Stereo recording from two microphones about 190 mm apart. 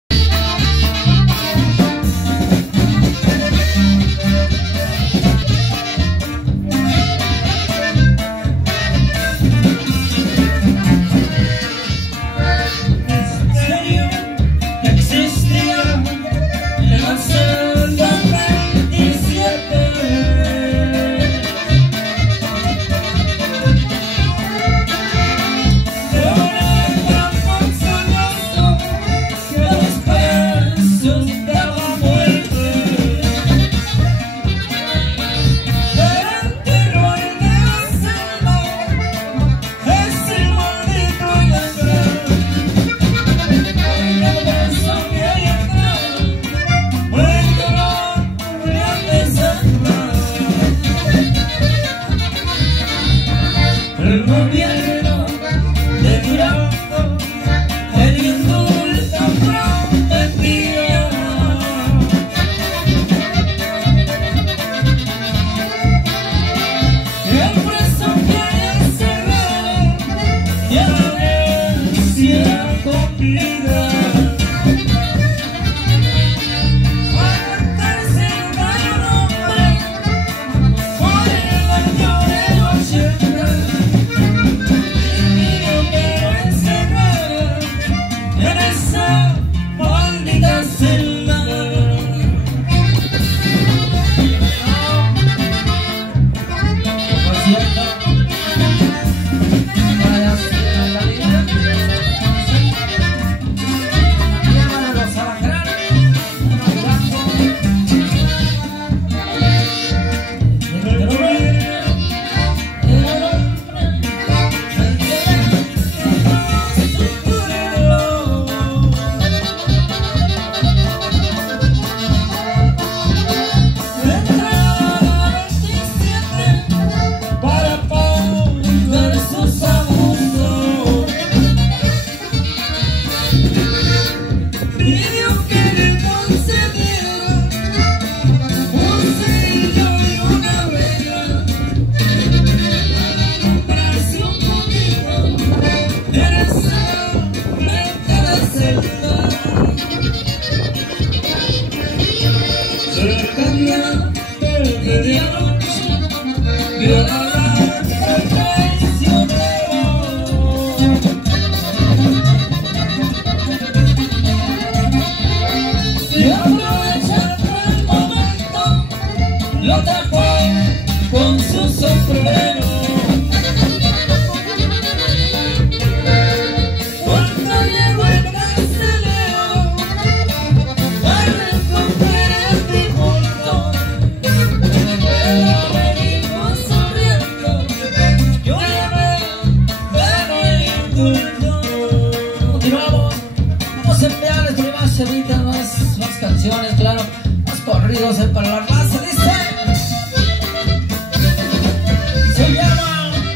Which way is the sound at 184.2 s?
30° left (ahead or behind).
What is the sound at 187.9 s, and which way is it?
Music, 30° left (ahead or behind).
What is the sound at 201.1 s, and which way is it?
Music, 35° left (ahead or behind).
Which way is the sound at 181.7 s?
35° left (ahead or behind).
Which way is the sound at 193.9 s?
35° left (ahead or behind).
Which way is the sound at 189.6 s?
35° left (ahead or behind).